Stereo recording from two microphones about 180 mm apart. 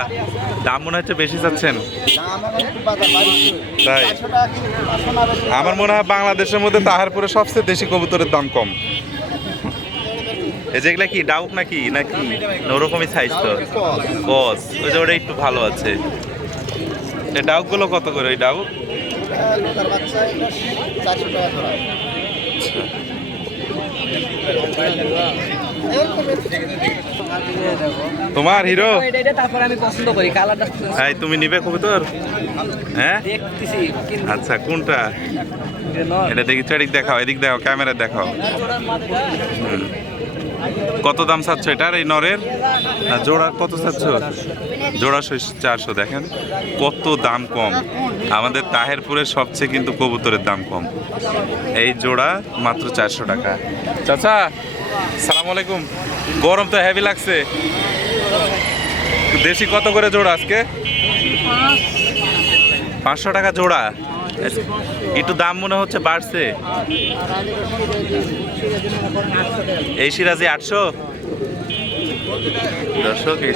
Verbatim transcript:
দাম মনে হচ্ছে বেশি চাচ্ছেন, তাই? আমার মনে হয় বাংলাদেশের মধ্যে তাহারপুরে সবচেয়ে দেশি কবুতরের দাম কম। এই যেগুলা কি ডাউক নাকি নাকি ওরকমই সাইজ তো কস, ওই যে ওটা একটু ভালো আছে। এই ডাউকগুলো কত করে? ওই ডাউক তোমার হিরো, তুমি নিবে কবুতর? হ্যাঁ আচ্ছা, কোনটা এটা দেখি? এদিক দেখাও, এদিক দেখাও, ক্যামেরা দেখাও। কত দাম চাচ্ছ এটার? এই নরের না জোড়া কত চাচ্ছ? জোড়া চারশো। দেখেন কত দাম কম। আমাদের তাহেরপুরের সবচেয়ে কিন্তু কবুতরের দাম কম। এই জোড়া মাত্র চারশো টাকা। চাচা সালাম আলাইকুম। গরম তো হেভি লাগছে। দেশি কত করে জোড়া আজকে? পাঁচশো টাকা জোড়া। একটু দাম মনে হচ্ছে বাড়ছে। এই সিরাজি আটশো। দর্শক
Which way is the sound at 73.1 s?
10° left (ahead or behind).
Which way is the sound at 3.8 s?
5° left (ahead or behind).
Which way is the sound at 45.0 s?
Centre (ahead or behind).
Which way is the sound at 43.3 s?
20° right (ahead or behind).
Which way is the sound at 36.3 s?
5° left (ahead or behind).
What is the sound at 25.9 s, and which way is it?
Speech, 60° left (ahead or behind).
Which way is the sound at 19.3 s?
45° left (ahead or behind).